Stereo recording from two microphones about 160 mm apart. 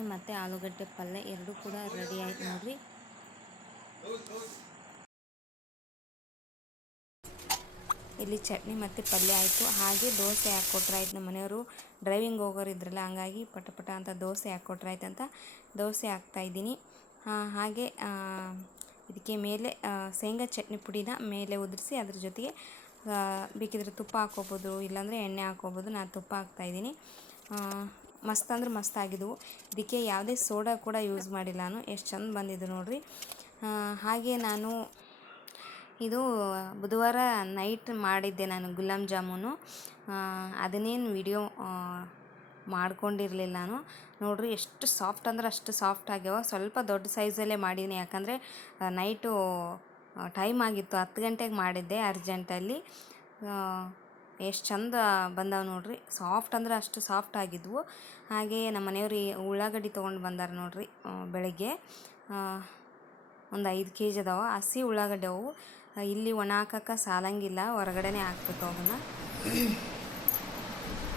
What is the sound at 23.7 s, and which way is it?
A woman's voice, 10° left (ahead or behind).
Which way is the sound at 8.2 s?
15° left (ahead or behind).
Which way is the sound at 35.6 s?
10° left (ahead or behind).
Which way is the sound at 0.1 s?
10° left (ahead or behind).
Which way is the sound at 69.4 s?
Centre (ahead or behind).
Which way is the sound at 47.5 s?
5° left (ahead or behind).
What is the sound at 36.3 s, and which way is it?
A woman's voice, 10° left (ahead or behind).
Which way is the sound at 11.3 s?
15° left (ahead or behind).